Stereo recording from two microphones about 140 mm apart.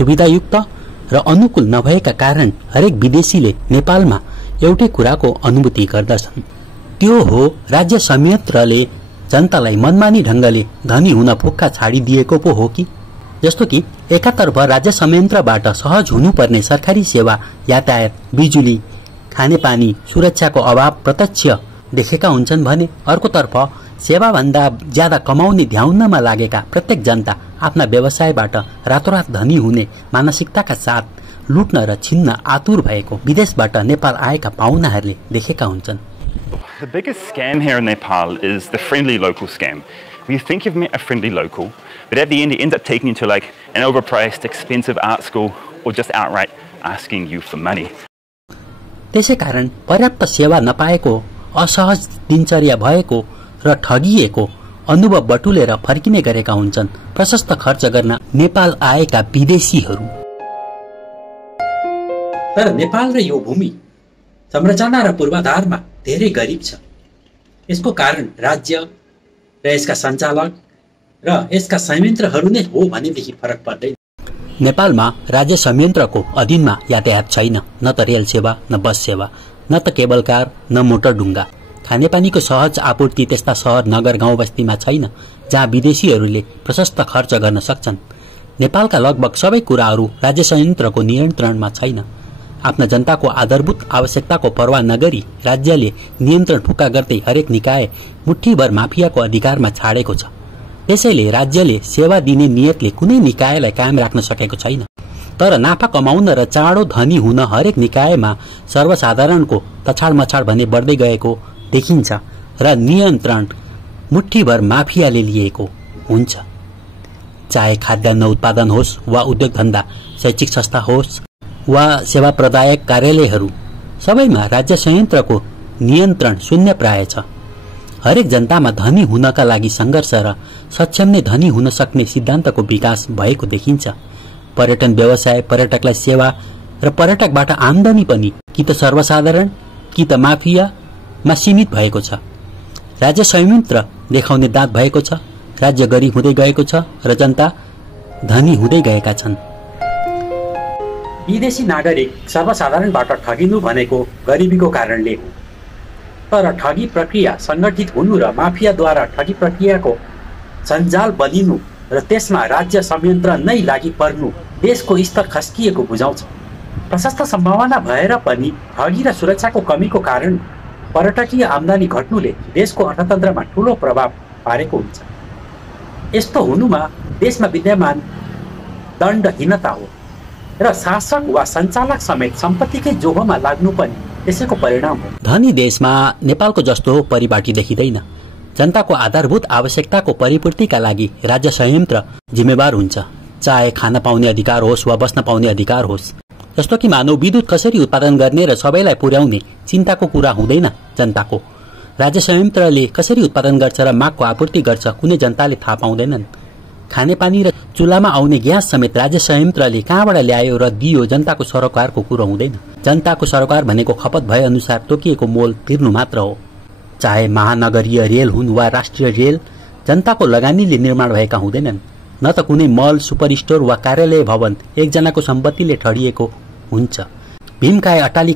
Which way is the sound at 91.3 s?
40° right (ahead or behind).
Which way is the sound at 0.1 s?
40° right (ahead or behind).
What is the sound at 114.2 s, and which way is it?
A man's voice, 40° right (ahead or behind).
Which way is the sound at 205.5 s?
35° right (ahead or behind).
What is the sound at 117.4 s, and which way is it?
A man's voice, 40° right (ahead or behind).